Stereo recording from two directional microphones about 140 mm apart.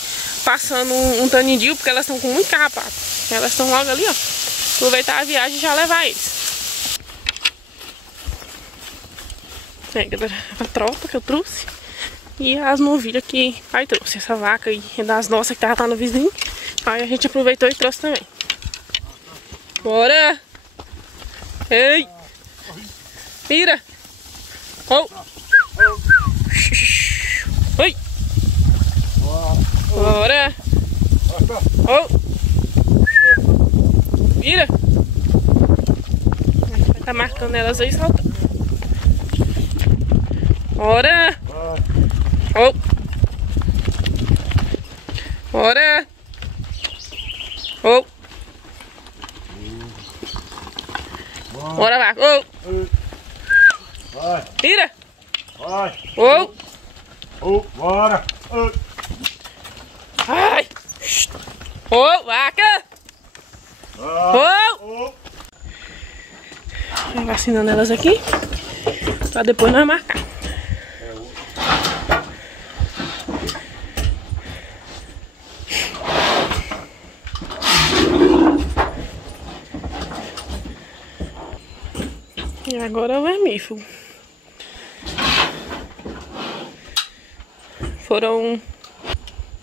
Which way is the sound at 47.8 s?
10° right (ahead or behind).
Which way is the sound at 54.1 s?
50° left (ahead or behind).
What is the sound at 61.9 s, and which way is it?
Speech, centre (ahead or behind).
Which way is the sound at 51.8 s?
25° right (ahead or behind).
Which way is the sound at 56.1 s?
30° right (ahead or behind).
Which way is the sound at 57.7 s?
35° left (ahead or behind).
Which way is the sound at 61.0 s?
15° left (ahead or behind).